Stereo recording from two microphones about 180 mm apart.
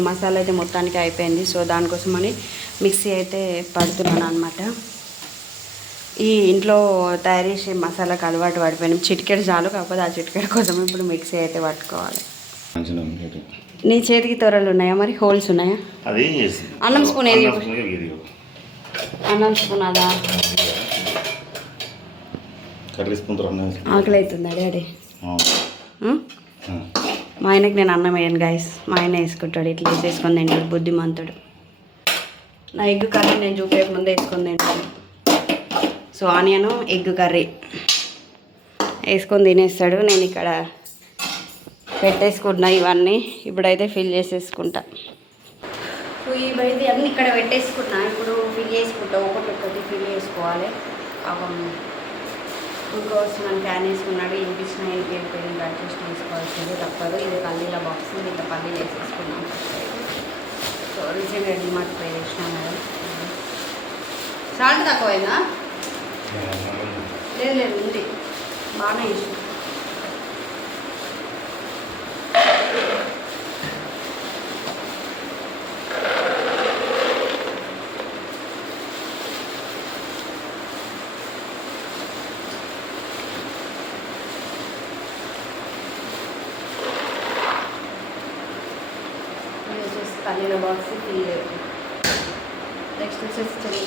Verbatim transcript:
మసాలా అయితే మొత్తానికి అయిపోయింది. సో దానికోసమని మిక్సీ అయితే పడుతున్నాను అనమాట. ఈ ఇంట్లో తయారు చేసే మసాలాకు అలవాటు పడిపోయినాం. చిటికెడు చాలు, కాకపోతే ఆ చిటికెడు కోసం ఇప్పుడు మిక్సీ అయితే పట్టుకోవాలి. నీ చేతికి తొరలు ఉన్నాయా మరి? హోల్స్ ఉన్నాయా? అన్నం స్పూన్ ఏది? అన్నం స్పూన్ అదా? ఆకలి అవుతుందా డాడీ? మా ఆయనకి నేను అన్నం వేయను గైస్, మా ఆయన వేసుకుంటాడు. ఇట్లా వేసేసుకొని తింటాడు బుద్ధిమంతుడు. నా ఎగ్ కర్రీ నేను చూపేక ముందే వేసుకొని తింటాను. సో ఆనియన్ ఎగ్ కర్రీ వేసుకొని తినేస్తాడు. నేను ఇక్కడ పెట్టేసుకున్నా ఇవన్నీ. ఇప్పుడైతే ఫిల్ చేసేసుకుంటా. సో ఇవైతే అన్నీ ఇక్కడ పెట్టేసుకున్నా. ఇప్పుడు ఫిల్ చేసుకుంటా, ఒకటి ఒకటి ఫిల్ చేసుకోవాలి. పాపం ఇంకోసం నన్ను ఫ్యాన్ వేసుకున్నాడు, ఇంపిచ్చిన ఇంటికి వెళ్ళిపోయింది. అడ్జస్ట్ చేసుకోవాల్సింది తప్పదు. ఇది పల్లీల బాక్స్, ఇట్లా పల్లీలు వేసేసుకున్నాం. సో రీసెంట్గా డిమార్ట్ పే చేసినాం మేడం. సాల్ట్ తక్కువైందా? లేదు లేదు ఉంది, బాగానే వేసిన. పల్లీల బాక్స్ ఫిల్. నెక్స్ట్ వచ్చేసి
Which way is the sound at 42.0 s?
15° left (ahead or behind).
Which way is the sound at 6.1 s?
5° right (ahead or behind).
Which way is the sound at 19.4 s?
5° right (ahead or behind).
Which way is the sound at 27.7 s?
5° right (ahead or behind).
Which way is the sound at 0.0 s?
15° right (ahead or behind).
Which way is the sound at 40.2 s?
5° left (ahead or behind).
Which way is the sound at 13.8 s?
25° left (ahead or behind).